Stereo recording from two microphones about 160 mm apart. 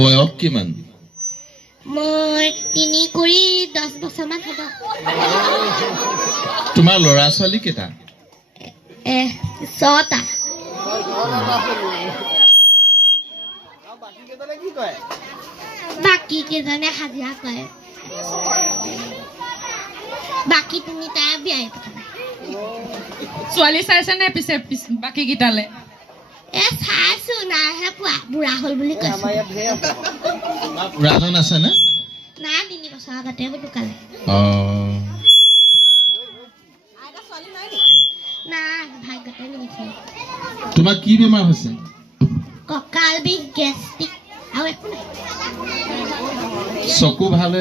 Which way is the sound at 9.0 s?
5° left (ahead or behind).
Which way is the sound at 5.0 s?
5° left (ahead or behind).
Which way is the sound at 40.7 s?
5° right (ahead or behind).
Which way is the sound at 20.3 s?
Centre (ahead or behind).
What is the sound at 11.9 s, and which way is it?
Speech, 5° left (ahead or behind).